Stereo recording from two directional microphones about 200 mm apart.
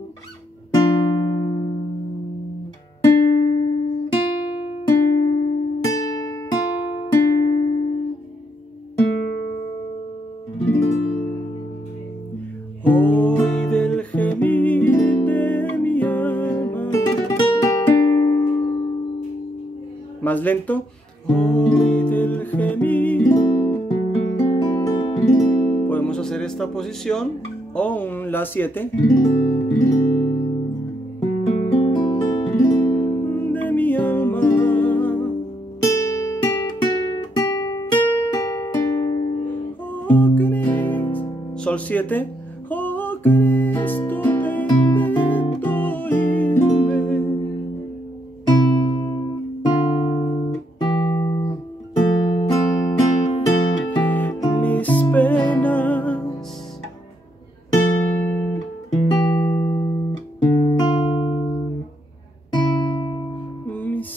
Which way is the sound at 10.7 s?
15° left (ahead or behind).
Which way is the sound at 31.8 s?
20° left (ahead or behind).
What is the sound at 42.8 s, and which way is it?
Music, 10° left (ahead or behind).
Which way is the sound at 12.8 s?
10° left (ahead or behind).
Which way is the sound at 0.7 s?
25° left (ahead or behind).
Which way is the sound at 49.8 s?
25° left (ahead or behind).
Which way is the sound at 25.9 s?
5° left (ahead or behind).